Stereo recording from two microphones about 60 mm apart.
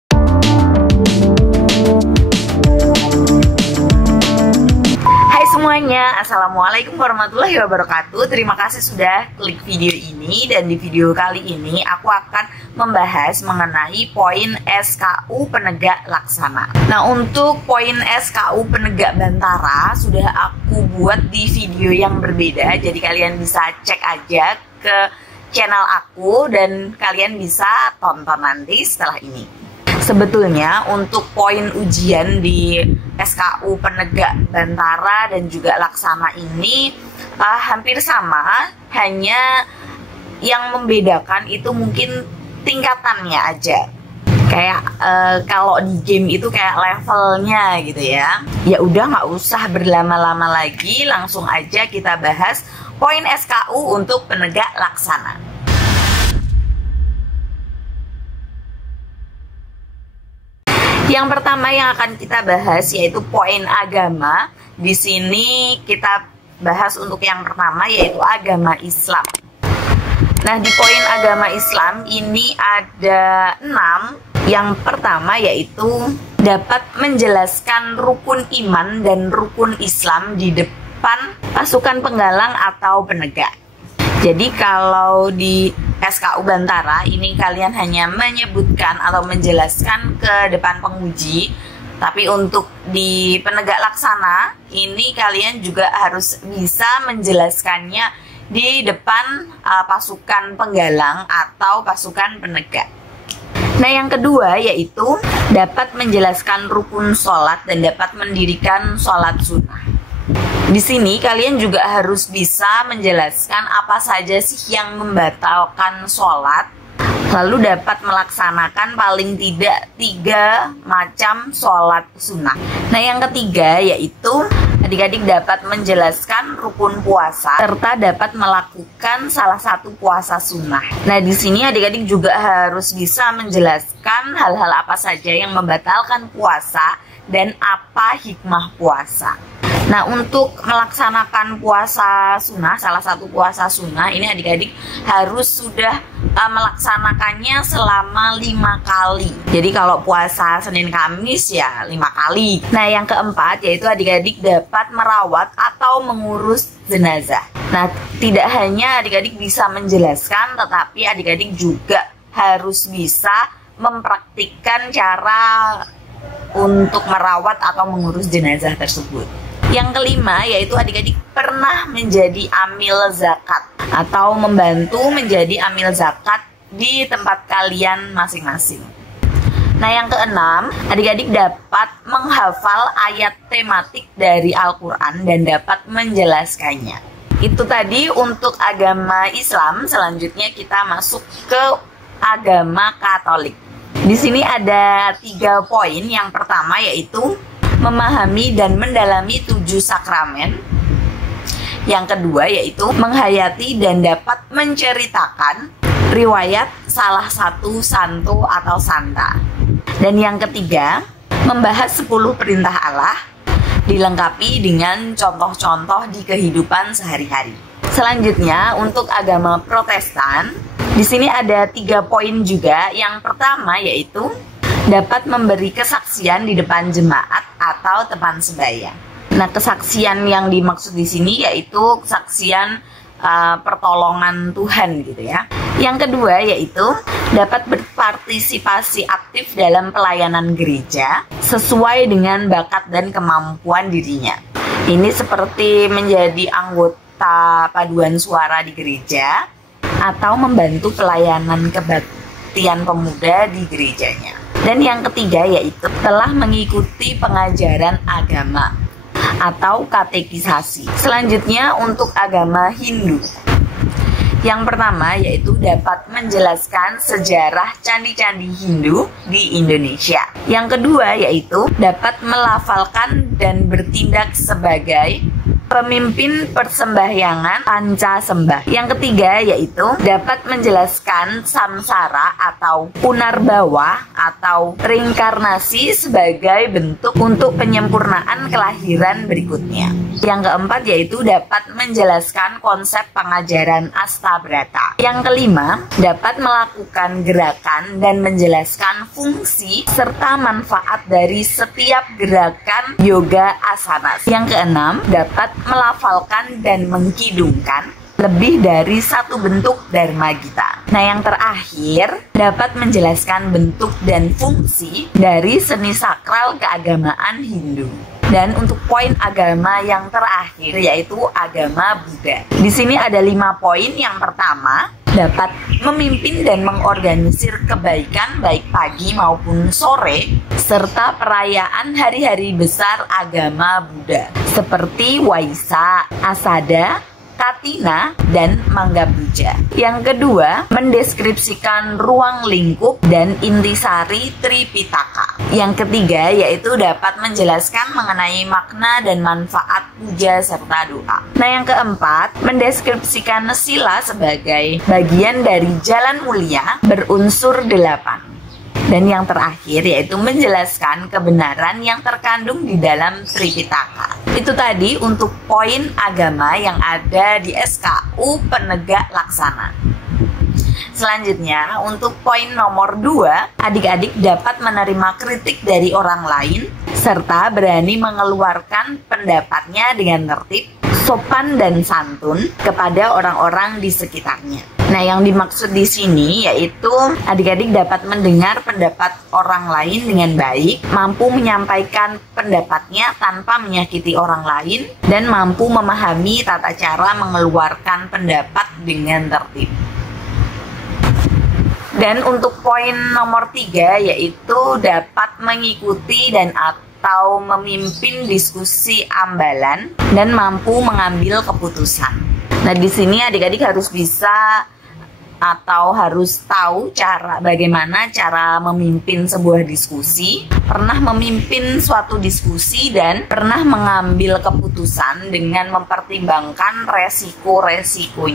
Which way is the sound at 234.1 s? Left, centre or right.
Centre.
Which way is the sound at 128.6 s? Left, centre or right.
Centre.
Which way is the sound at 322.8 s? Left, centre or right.
Left.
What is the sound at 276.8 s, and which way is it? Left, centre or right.
A woman's voice, left.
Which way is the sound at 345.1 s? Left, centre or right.
Centre.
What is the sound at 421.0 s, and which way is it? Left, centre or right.
A woman's voice, centre.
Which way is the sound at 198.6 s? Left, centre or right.
Centre.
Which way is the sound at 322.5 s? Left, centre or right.
Centre.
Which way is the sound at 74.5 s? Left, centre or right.
Centre.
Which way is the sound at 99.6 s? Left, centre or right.
Centre.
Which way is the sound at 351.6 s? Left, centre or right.
Centre.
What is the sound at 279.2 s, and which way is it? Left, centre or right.
A woman's voice, left.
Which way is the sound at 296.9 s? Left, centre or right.
Left.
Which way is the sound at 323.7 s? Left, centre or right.
Left.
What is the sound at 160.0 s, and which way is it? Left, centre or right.
A woman's voice, centre.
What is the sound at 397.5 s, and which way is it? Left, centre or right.
A woman's voice, centre.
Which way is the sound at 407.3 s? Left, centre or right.
Left.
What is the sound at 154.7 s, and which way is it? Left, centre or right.
A woman's voice, left.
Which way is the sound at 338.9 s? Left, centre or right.
Left.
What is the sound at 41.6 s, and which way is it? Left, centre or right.
A woman's voice, centre.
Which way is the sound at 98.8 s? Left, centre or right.
Centre.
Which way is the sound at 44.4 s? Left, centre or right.
Centre.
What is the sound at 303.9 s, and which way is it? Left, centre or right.
A woman's voice, left.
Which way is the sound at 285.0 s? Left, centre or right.
Centre.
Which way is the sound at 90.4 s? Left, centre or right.
Centre.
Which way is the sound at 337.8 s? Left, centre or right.
Left.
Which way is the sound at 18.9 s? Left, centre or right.
Centre.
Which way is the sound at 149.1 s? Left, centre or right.
Centre.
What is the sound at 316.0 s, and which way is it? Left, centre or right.
A woman's voice, left.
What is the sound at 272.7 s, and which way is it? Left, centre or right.
A woman's voice, left.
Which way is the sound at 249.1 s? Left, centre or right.
Centre.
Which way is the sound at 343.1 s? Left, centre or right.
Left.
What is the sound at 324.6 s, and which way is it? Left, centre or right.
A woman's voice, centre.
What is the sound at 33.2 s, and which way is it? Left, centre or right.
A woman's voice, centre.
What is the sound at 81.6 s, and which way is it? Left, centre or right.
A woman's voice, centre.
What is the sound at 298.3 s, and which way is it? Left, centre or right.
A woman's voice, centre.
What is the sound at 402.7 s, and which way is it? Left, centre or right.
A woman's voice, centre.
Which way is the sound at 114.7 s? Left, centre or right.
Left.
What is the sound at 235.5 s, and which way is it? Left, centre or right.
A woman's voice, centre.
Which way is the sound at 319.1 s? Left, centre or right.
Centre.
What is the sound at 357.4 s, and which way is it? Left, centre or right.
A woman's voice, centre.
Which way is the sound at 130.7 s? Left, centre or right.
Centre.